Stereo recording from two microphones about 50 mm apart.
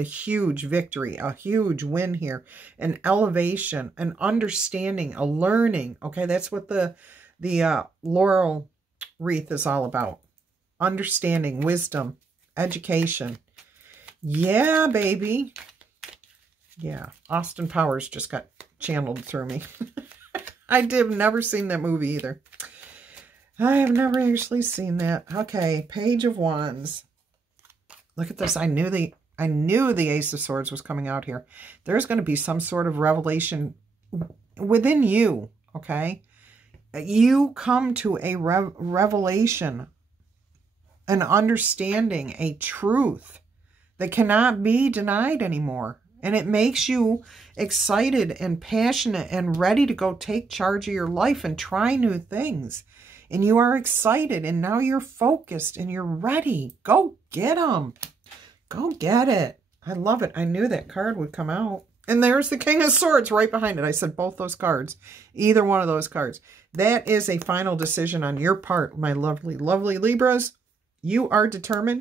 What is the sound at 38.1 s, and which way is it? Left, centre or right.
Speech, right.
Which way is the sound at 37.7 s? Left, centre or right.
Right.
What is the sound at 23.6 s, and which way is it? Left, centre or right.
Speech, right.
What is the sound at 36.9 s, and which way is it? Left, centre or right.
Speech, centre.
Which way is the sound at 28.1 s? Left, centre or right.
Centre.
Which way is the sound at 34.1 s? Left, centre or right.
Right.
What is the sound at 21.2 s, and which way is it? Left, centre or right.
Speech, right.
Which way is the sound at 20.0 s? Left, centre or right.
Right.